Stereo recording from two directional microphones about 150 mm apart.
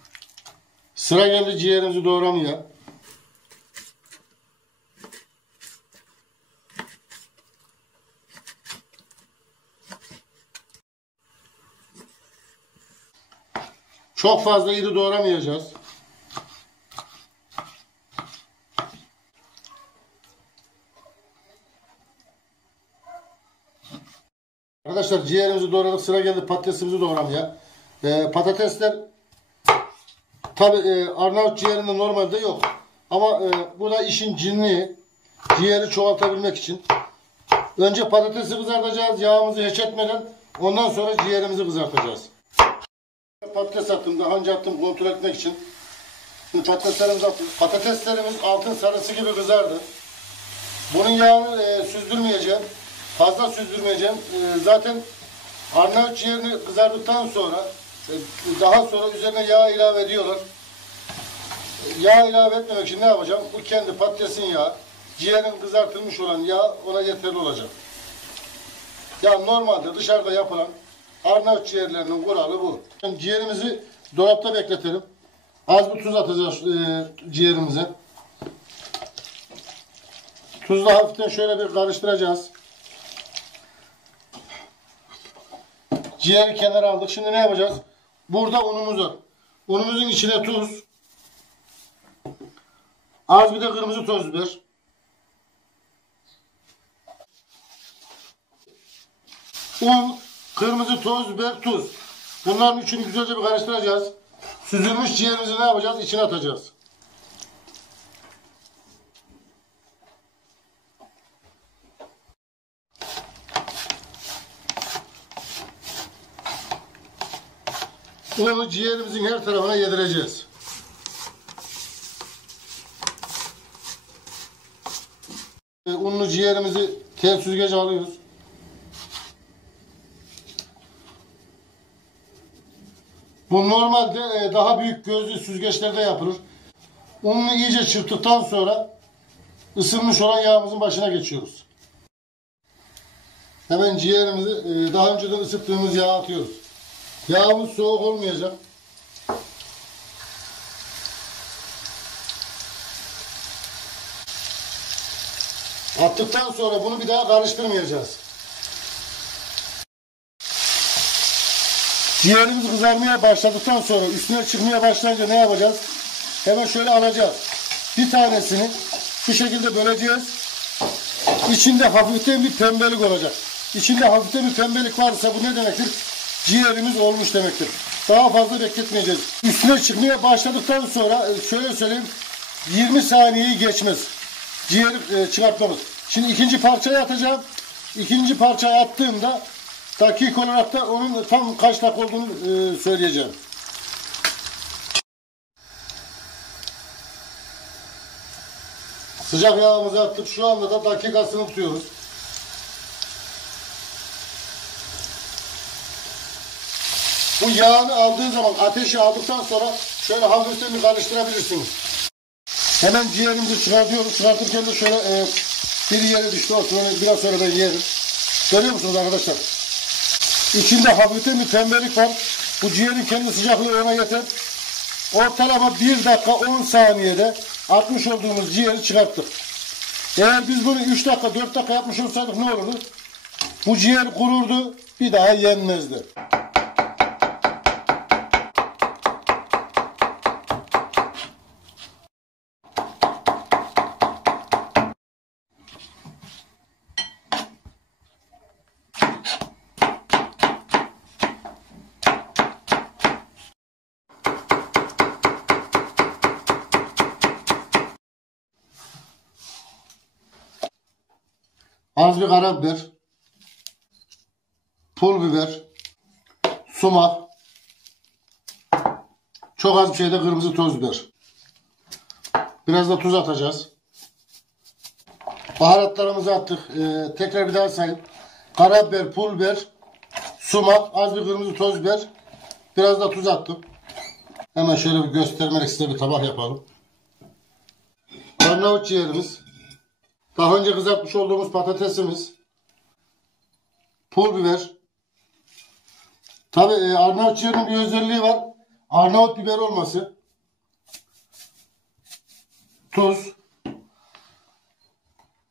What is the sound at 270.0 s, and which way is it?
Speech, 5° left (ahead or behind).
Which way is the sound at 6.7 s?
Centre (ahead or behind).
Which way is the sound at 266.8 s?
10° left (ahead or behind).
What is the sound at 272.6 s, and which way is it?
Speech, 5° left (ahead or behind).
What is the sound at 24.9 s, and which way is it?
A man's voice, 5° right (ahead or behind).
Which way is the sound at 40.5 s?
10° right (ahead or behind).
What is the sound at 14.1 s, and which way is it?
Speech, 5° right (ahead or behind).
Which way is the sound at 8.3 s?
Centre (ahead or behind).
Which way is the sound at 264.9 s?
Centre (ahead or behind).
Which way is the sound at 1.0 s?
5° right (ahead or behind).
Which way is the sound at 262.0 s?
10° left (ahead or behind).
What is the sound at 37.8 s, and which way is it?
Chopping, 25° right (ahead or behind).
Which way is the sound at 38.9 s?
10° right (ahead or behind).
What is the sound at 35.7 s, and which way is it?
Speech, 5° right (ahead or behind).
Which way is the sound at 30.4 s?
5° right (ahead or behind).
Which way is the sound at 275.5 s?
5° right (ahead or behind).